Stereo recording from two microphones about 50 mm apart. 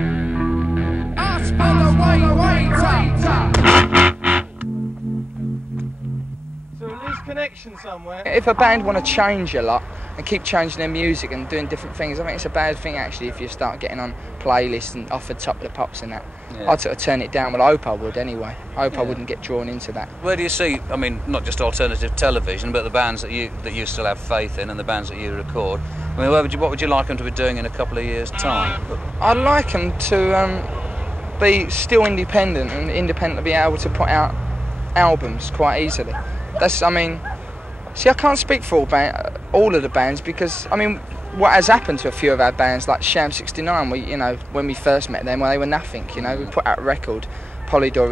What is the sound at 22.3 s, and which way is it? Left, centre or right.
Speech, right.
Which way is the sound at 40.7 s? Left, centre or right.
Right.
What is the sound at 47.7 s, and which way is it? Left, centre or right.
Speech, right.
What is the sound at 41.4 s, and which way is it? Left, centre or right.
Speech, right.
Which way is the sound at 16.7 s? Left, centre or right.
Right.